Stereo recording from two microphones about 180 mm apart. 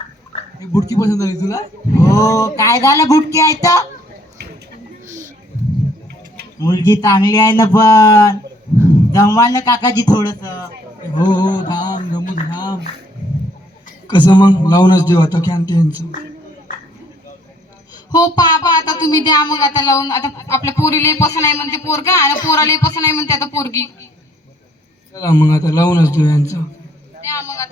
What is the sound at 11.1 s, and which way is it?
Mantra, 25° left (ahead or behind).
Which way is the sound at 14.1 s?
25° left (ahead or behind).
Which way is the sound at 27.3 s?
15° left (ahead or behind).